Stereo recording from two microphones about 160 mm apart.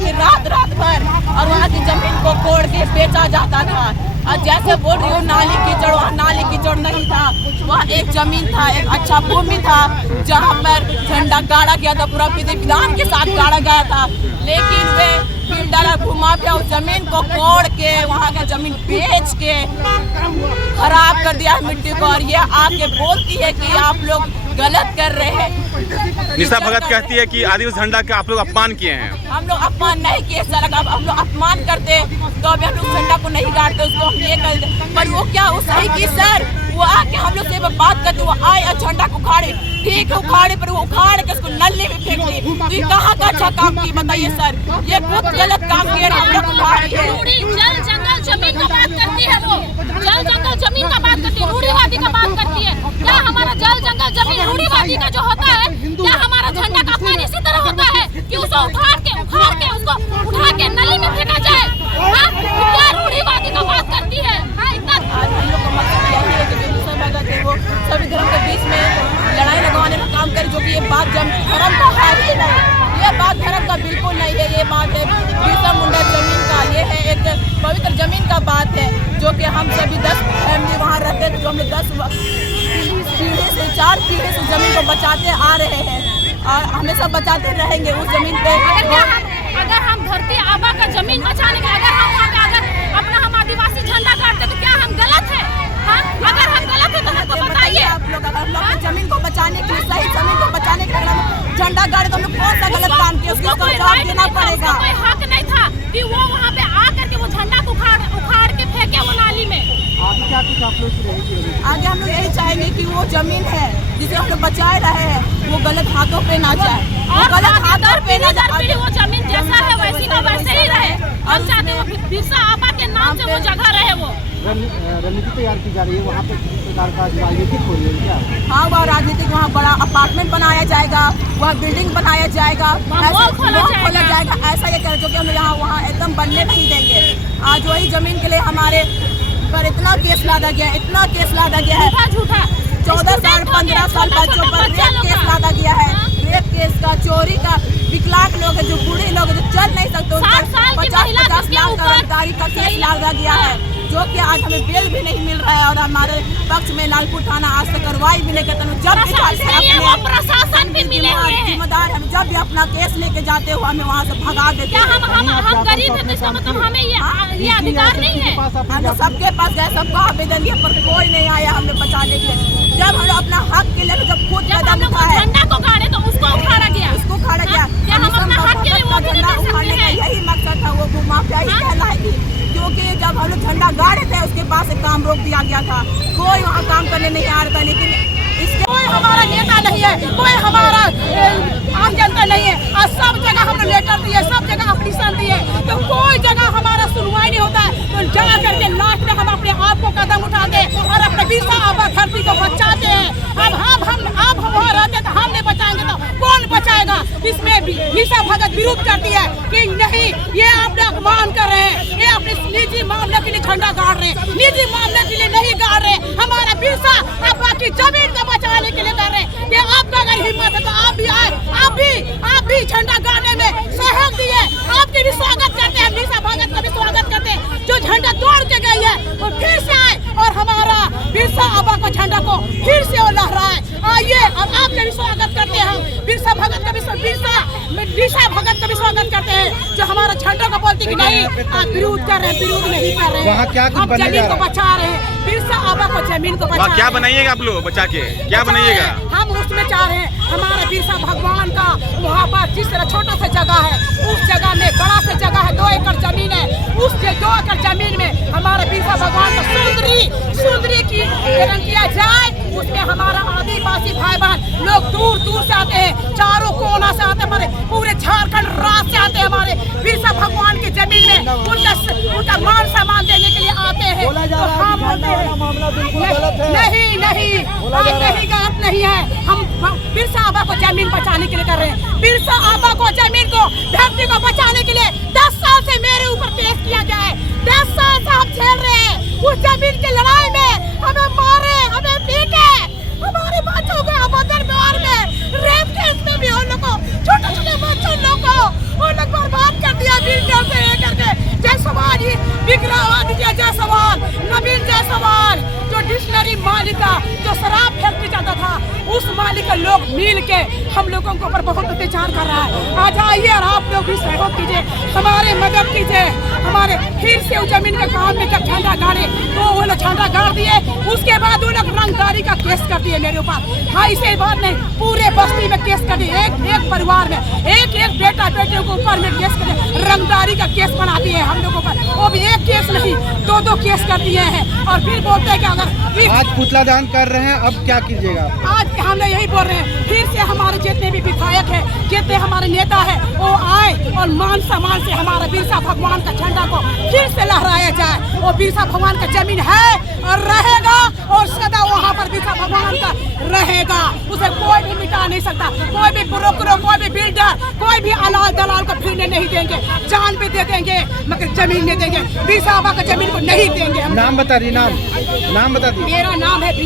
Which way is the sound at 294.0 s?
25° right (ahead or behind).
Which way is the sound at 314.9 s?
Centre (ahead or behind).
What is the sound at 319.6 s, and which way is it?
Speech, 5° left (ahead or behind).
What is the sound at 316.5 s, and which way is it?
Speech, centre (ahead or behind).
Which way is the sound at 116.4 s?
20° right (ahead or behind).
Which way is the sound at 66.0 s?
90° right.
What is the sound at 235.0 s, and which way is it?
Vehicle, 30° right (ahead or behind).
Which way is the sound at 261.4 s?
5° left (ahead or behind).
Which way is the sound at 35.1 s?
30° right (ahead or behind).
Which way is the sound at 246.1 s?
10° right (ahead or behind).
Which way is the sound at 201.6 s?
30° right (ahead or behind).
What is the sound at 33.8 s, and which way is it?
Speech, 5° right (ahead or behind).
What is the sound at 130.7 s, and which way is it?
Speech, 15° left (ahead or behind).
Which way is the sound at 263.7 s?
Centre (ahead or behind).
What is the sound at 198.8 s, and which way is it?
Speech, 35° right (ahead or behind).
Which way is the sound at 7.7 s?
30° right (ahead or behind).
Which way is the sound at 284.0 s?
10° right (ahead or behind).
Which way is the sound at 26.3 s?
10° right (ahead or behind).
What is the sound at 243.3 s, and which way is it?
Speech, 90° right.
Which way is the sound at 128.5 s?
20° right (ahead or behind).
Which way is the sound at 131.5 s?
15° right (ahead or behind).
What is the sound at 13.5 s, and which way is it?
Speech, 30° right (ahead or behind).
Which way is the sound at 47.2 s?
85° right.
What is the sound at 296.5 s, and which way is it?
Vehicle, 5° left (ahead or behind).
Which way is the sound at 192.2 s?
Centre (ahead or behind).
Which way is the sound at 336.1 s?
80° right.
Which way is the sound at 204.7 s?
30° right (ahead or behind).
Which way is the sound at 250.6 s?
35° right (ahead or behind).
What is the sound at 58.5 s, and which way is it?
Vehicle, 30° right (ahead or behind).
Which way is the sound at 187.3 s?
15° right (ahead or behind).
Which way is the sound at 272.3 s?
10° left (ahead or behind).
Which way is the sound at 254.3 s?
Centre (ahead or behind).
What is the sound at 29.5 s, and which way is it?
Speech, 30° right (ahead or behind).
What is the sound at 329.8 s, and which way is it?
Speech, centre (ahead or behind).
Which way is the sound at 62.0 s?
30° right (ahead or behind).